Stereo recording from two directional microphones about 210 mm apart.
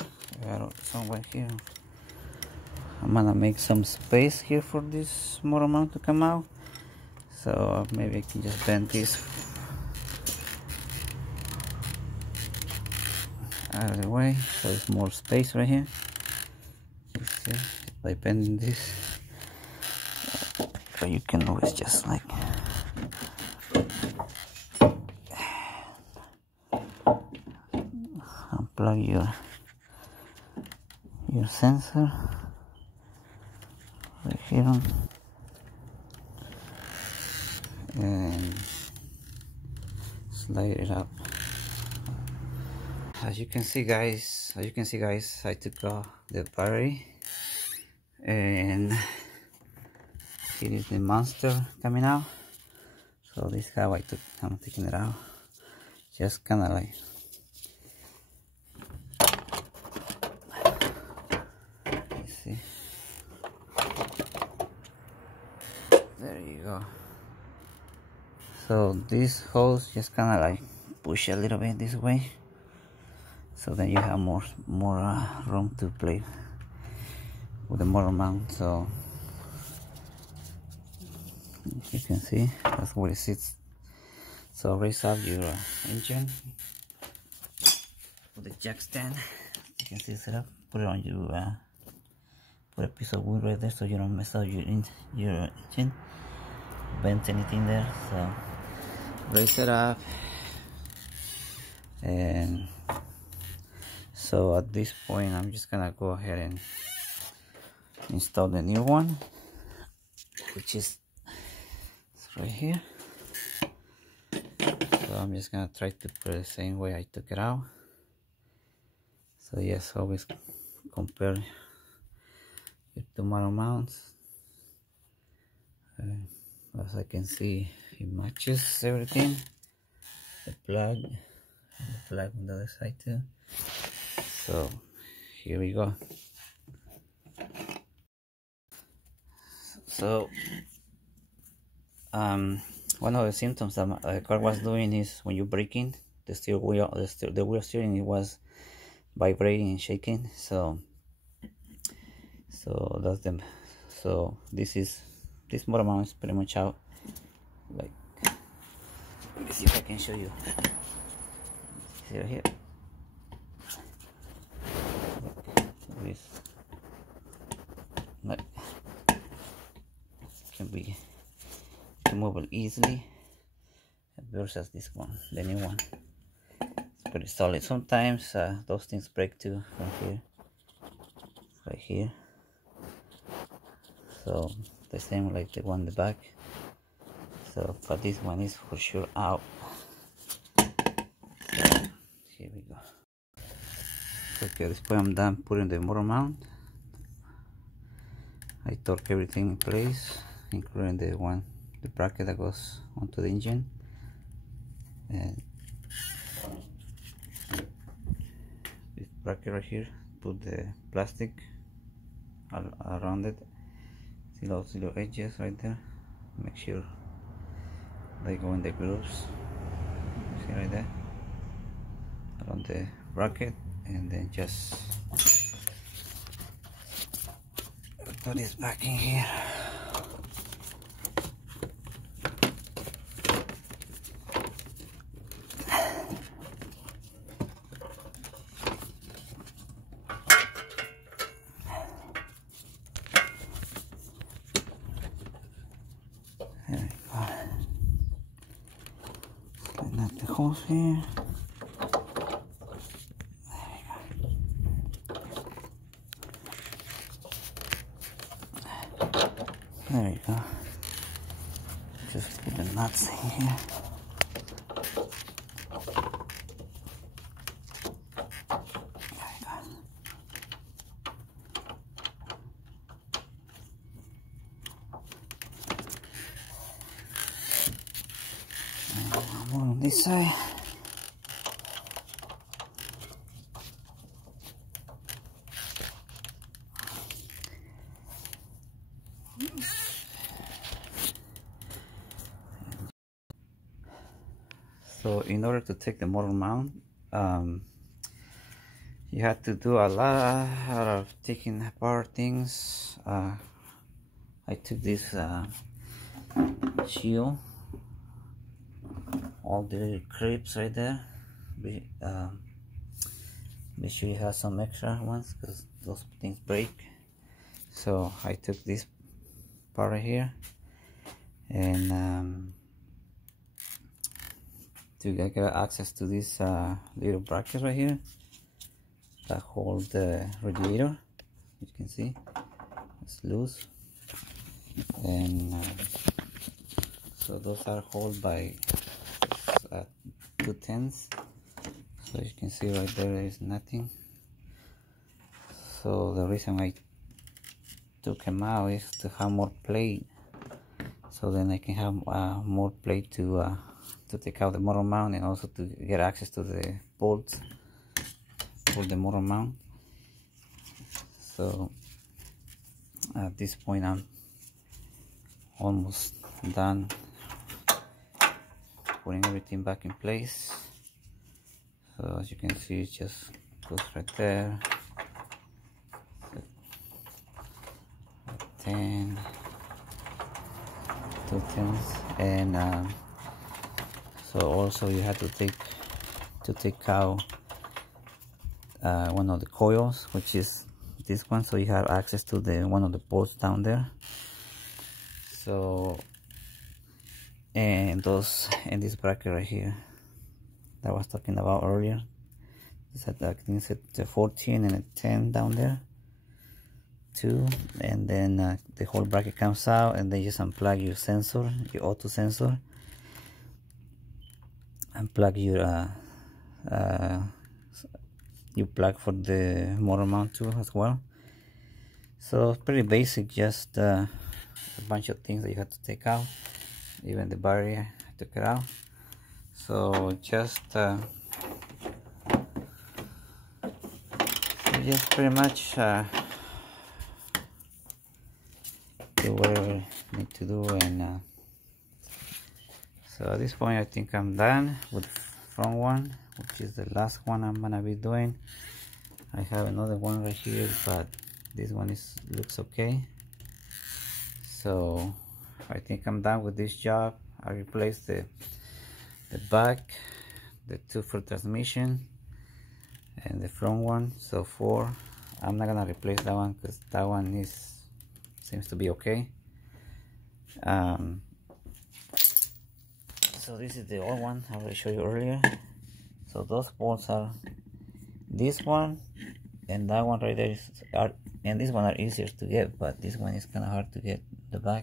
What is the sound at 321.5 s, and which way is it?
Speech, 10° left (ahead or behind).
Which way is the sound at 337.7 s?
35° left (ahead or behind).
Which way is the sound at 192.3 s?
5° right (ahead or behind).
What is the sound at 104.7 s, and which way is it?
Speech, 5° left (ahead or behind).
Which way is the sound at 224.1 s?
5° left (ahead or behind).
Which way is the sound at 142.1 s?
Centre (ahead or behind).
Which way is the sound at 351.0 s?
10° left (ahead or behind).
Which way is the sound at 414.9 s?
20° right (ahead or behind).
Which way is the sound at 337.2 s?
45° left (ahead or behind).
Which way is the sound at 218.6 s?
5° right (ahead or behind).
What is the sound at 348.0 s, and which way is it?
Speech, 10° left (ahead or behind).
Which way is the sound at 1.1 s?
15° left (ahead or behind).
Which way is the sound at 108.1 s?
10° right (ahead or behind).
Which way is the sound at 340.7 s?
10° left (ahead or behind).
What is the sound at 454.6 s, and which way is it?
Speech, 15° left (ahead or behind).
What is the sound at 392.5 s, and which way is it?
Speech, 10° left (ahead or behind).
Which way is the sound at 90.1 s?
15° right (ahead or behind).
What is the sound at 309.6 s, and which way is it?
Speech, 10° left (ahead or behind).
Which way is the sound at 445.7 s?
10° left (ahead or behind).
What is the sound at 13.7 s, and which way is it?
Mechanisms, 5° left (ahead or behind).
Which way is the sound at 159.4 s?
10° left (ahead or behind).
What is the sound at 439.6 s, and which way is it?
Speech, 15° right (ahead or behind).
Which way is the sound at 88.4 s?
10° right (ahead or behind).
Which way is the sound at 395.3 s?
35° left (ahead or behind).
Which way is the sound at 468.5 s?
10° left (ahead or behind).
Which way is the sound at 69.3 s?
15° left (ahead or behind).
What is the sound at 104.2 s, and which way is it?
Speech, 10° right (ahead or behind).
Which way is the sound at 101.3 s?
5° right (ahead or behind).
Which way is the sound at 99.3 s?
20° right (ahead or behind).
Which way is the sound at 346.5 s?
5° left (ahead or behind).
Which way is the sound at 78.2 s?
10° left (ahead or behind).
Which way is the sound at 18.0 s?
Centre (ahead or behind).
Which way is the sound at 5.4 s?
Centre (ahead or behind).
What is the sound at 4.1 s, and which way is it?
Speech, 10° right (ahead or behind).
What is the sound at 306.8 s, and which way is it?
Speech, 20° left (ahead or behind).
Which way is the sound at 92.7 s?
10° right (ahead or behind).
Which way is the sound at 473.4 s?
15° right (ahead or behind).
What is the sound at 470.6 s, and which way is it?
Speech, 5° left (ahead or behind).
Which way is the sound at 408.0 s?
15° right (ahead or behind).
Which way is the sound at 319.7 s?
10° left (ahead or behind).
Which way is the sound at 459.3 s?
5° left (ahead or behind).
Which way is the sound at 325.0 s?
20° left (ahead or behind).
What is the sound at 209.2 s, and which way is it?
Speech, 5° right (ahead or behind).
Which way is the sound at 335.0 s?
20° left (ahead or behind).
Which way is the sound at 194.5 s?
15° left (ahead or behind).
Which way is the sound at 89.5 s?
35° left (ahead or behind).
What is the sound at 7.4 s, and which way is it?
Speech, 5° left (ahead or behind).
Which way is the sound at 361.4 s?
30° left (ahead or behind).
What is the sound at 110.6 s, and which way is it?
Speech, 20° right (ahead or behind).